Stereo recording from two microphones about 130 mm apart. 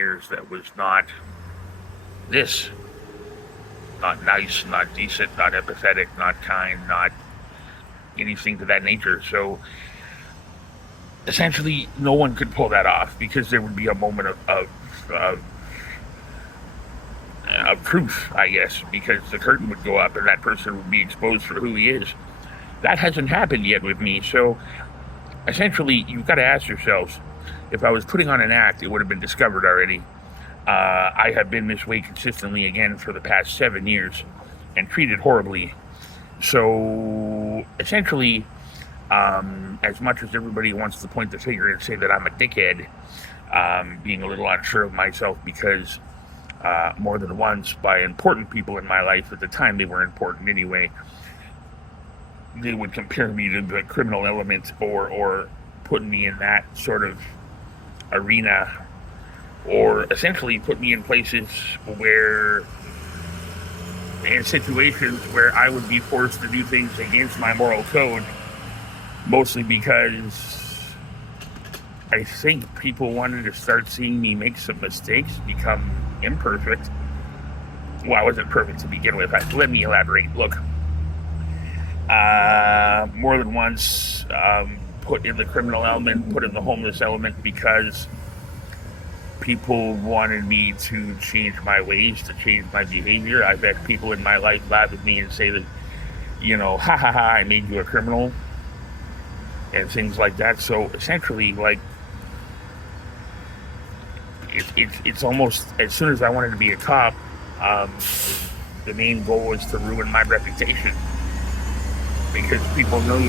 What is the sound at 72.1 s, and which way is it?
Speech, 25° right (ahead or behind).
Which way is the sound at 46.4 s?
20° right (ahead or behind).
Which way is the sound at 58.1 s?
15° right (ahead or behind).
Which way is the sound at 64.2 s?
20° right (ahead or behind).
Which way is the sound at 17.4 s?
15° right (ahead or behind).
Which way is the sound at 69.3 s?
25° right (ahead or behind).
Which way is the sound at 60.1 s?
10° right (ahead or behind).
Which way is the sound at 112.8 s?
25° right (ahead or behind).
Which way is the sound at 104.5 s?
20° right (ahead or behind).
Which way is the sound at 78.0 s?
20° right (ahead or behind).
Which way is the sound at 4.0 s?
5° right (ahead or behind).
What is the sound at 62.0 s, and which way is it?
Speech, 5° right (ahead or behind).